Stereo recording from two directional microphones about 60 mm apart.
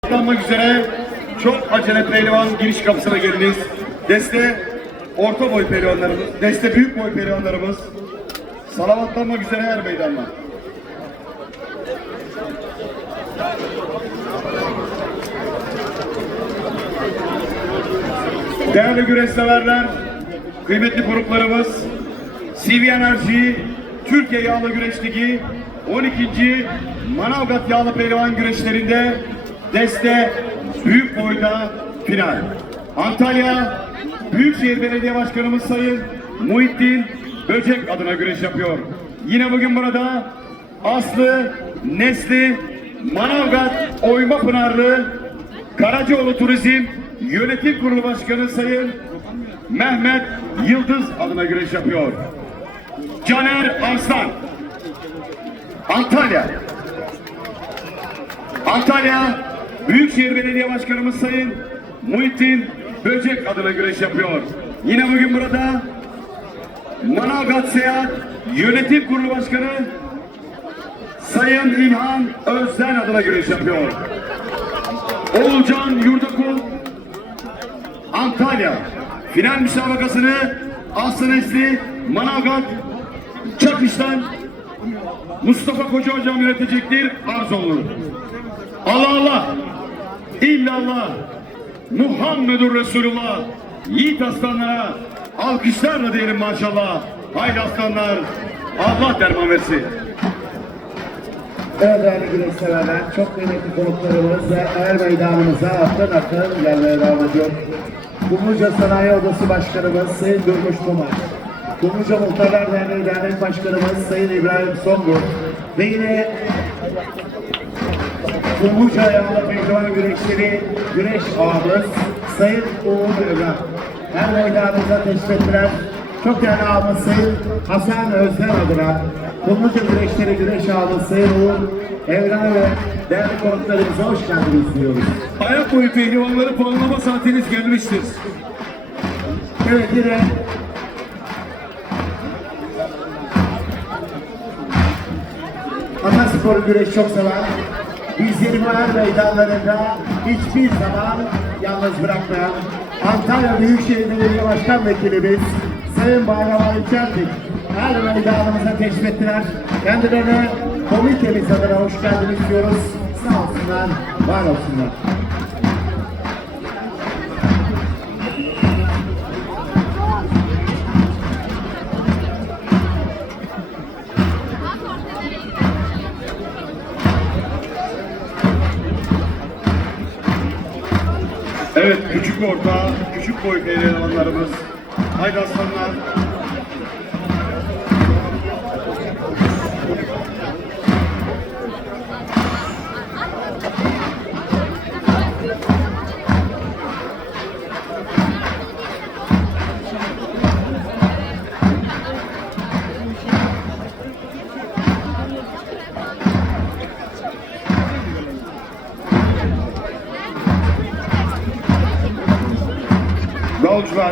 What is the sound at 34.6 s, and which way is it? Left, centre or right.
A man's voice, centre.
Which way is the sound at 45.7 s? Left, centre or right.
Centre.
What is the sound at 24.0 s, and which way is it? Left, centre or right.
A man's voice, centre.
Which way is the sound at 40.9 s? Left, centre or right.
Right.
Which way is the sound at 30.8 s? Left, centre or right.
Centre.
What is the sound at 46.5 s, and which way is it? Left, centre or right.
A man's voice, centre.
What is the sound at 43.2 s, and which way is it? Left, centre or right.
A man's voice, centre.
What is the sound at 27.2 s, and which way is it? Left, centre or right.
A man's voice, centre.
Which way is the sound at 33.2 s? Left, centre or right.
Centre.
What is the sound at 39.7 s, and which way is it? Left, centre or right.
A man's voice, centre.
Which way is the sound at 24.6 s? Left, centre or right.
Centre.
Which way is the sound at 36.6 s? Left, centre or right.
Centre.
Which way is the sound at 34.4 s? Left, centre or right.
Centre.